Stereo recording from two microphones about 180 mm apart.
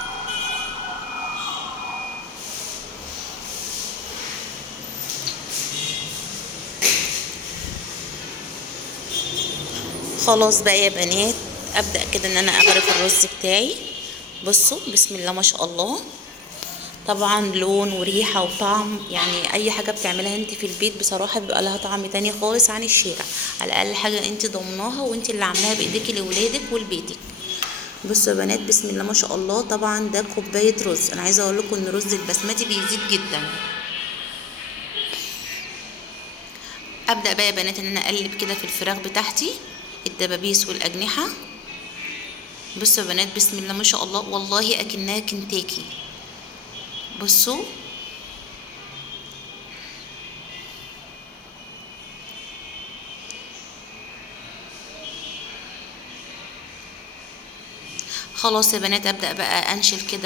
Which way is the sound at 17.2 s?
5° left (ahead or behind).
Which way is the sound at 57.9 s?
5° left (ahead or behind).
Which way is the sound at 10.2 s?
10° right (ahead or behind).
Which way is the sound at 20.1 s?
5° right (ahead or behind).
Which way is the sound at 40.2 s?
Centre (ahead or behind).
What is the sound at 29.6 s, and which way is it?
Speech, 5° left (ahead or behind).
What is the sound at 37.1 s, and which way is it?
Speech, centre (ahead or behind).